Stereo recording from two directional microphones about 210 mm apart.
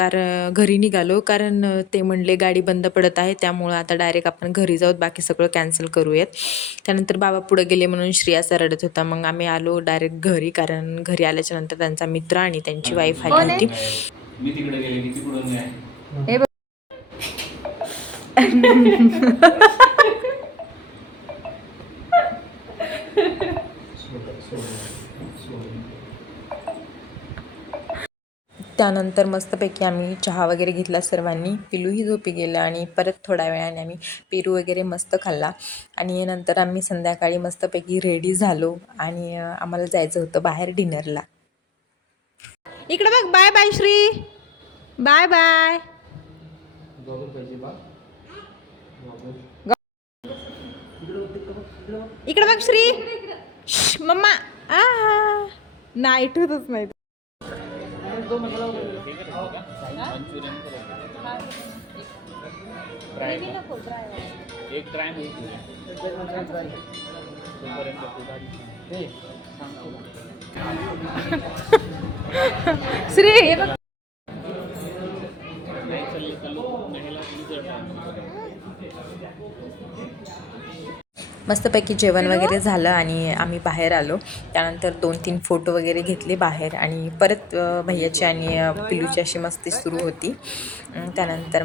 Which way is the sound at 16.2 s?
15° right (ahead or behind).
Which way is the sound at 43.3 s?
70° left (ahead or behind).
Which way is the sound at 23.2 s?
5° left (ahead or behind).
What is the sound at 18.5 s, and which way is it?
Speech, 5° left (ahead or behind).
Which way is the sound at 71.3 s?
Centre (ahead or behind).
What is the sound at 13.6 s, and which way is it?
Speech, 30° left (ahead or behind).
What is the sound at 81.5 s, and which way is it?
A woman's voice, 15° left (ahead or behind).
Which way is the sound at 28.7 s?
15° left (ahead or behind).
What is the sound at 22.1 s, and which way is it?
Dog, 10° left (ahead or behind).